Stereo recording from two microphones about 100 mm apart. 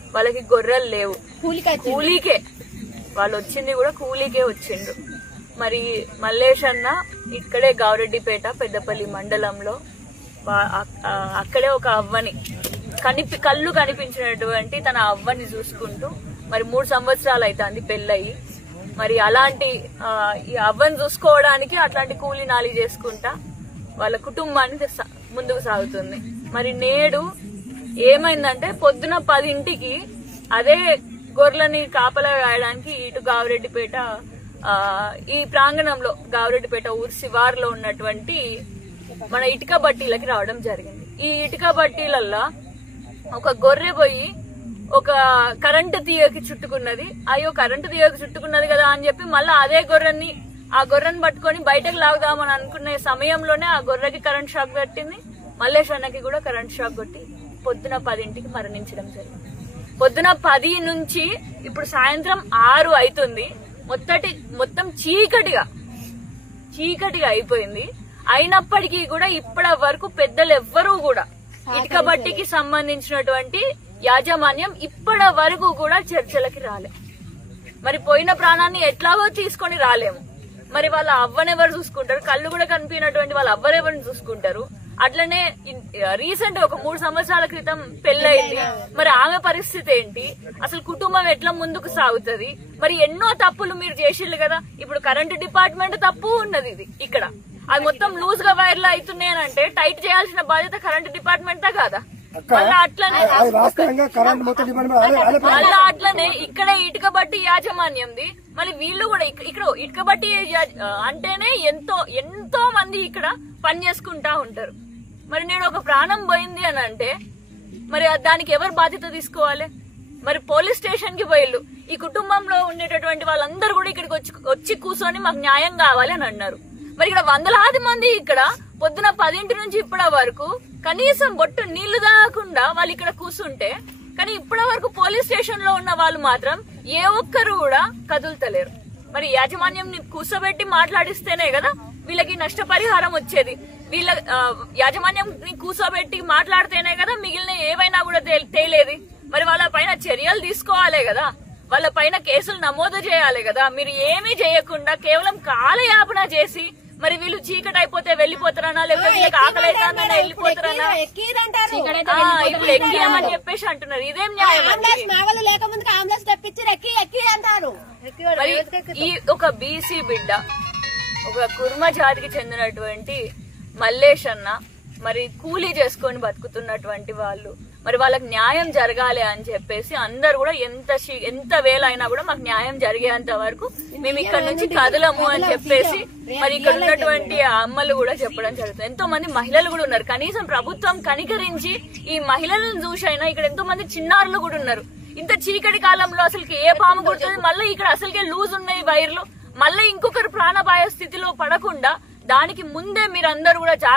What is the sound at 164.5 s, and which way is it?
A woman's voice, 90° left.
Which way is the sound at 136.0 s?
5° right (ahead or behind).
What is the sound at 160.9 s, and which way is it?
A woman's voice, 90° left.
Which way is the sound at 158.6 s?
5° right (ahead or behind).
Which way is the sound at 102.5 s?
5° right (ahead or behind).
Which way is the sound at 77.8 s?
15° right (ahead or behind).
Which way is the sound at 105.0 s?
65° left (ahead or behind).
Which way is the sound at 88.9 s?
20° right (ahead or behind).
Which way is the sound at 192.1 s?
5° right (ahead or behind).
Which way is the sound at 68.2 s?
20° right (ahead or behind).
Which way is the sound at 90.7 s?
15° right (ahead or behind).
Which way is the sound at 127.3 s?
15° right (ahead or behind).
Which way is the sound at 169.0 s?
5° right (ahead or behind).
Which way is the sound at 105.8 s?
15° right (ahead or behind).